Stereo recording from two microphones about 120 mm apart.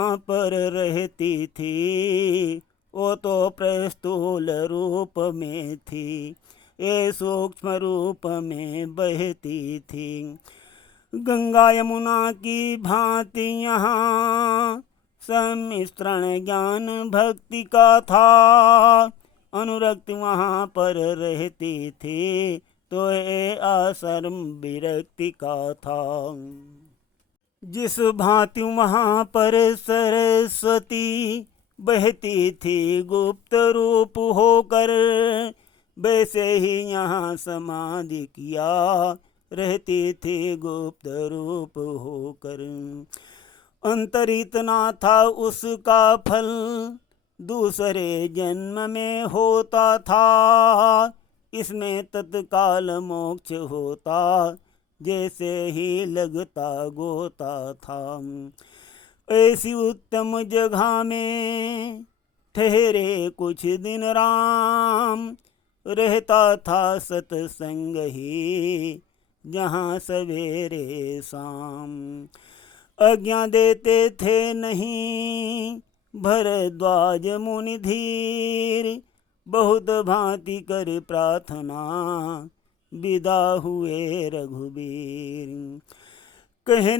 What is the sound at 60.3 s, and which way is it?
Mantra, 45° left (ahead or behind).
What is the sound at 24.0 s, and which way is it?
Speech, 35° left (ahead or behind).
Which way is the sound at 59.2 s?
40° left (ahead or behind).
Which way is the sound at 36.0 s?
35° left (ahead or behind).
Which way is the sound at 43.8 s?
40° left (ahead or behind).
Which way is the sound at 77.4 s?
50° left (ahead or behind).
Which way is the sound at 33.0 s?
45° left (ahead or behind).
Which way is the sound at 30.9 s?
30° left (ahead or behind).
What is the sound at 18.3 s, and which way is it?
Mantra, 35° left (ahead or behind).